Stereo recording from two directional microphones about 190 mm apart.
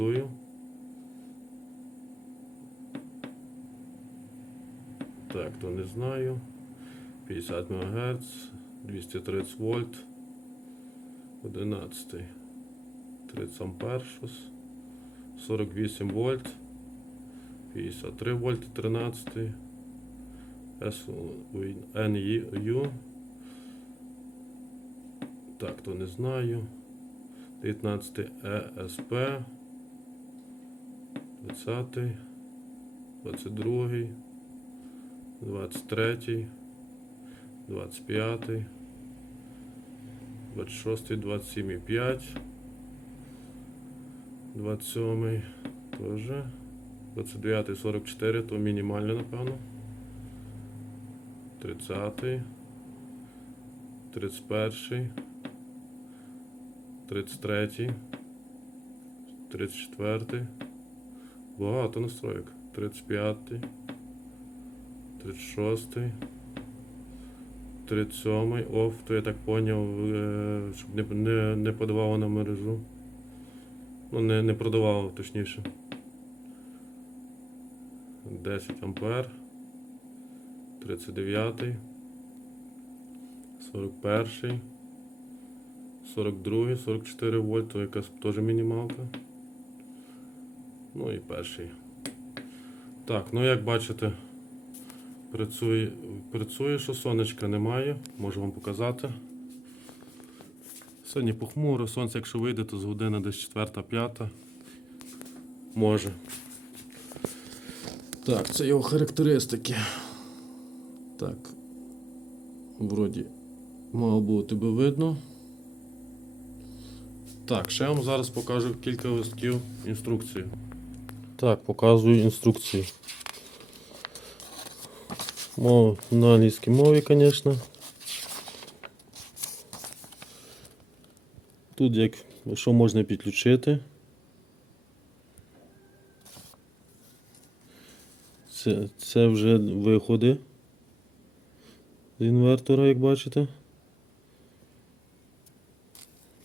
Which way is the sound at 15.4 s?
5° left (ahead or behind).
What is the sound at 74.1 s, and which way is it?
Speech, 10° left (ahead or behind).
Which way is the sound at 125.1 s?
20° left (ahead or behind).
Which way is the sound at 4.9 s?
10° left (ahead or behind).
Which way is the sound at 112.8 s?
Centre (ahead or behind).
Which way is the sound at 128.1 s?
5° left (ahead or behind).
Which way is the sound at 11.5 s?
10° left (ahead or behind).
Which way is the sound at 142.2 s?
Centre (ahead or behind).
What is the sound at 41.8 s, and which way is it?
Speech, 10° left (ahead or behind).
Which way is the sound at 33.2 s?
10° left (ahead or behind).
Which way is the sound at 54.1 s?
10° left (ahead or behind).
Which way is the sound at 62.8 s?
5° left (ahead or behind).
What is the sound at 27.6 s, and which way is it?
Speech, 5° left (ahead or behind).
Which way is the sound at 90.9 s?
10° left (ahead or behind).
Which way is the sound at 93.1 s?
10° left (ahead or behind).